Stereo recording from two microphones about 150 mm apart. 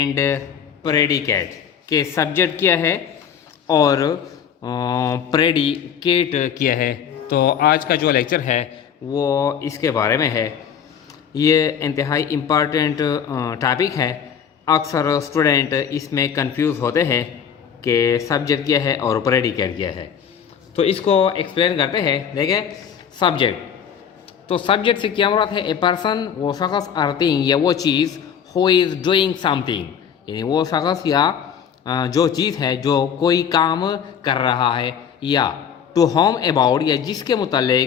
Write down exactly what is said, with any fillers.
And predicate के subject क्या है और प्रेडिकेट क्या है। तो आज का जो लेक्चर है वो इसके बारे में है। ये इंतहाई इम्पॉर्टेंट टॉपिक है। अक्सर स्टूडेंट इसमें कंफ्यूज होते हैं कि सब्जेक्ट क्या है और प्रेडिकेट क्या है। तो इसको एक्सप्लेन करते हैं। देखिए, सब्जेक्ट, तो सब्जेक्ट से क्या मुराद है? ए पर्सन, वो शख्स, और थिंग, या वो चीज़, हु इज़ डूइंग समथिंग, यानी वो शख्स या जो चीज़ है जो कोई काम कर रहा है, या टू होम अबाउट, या जिसके मुतालिक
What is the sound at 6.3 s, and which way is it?
A man's voice, 60° left (ahead or behind).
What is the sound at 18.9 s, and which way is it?
A man's voice, 20° left (ahead or behind).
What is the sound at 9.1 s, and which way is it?
Speech, 20° left (ahead or behind).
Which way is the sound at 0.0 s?
20° left (ahead or behind).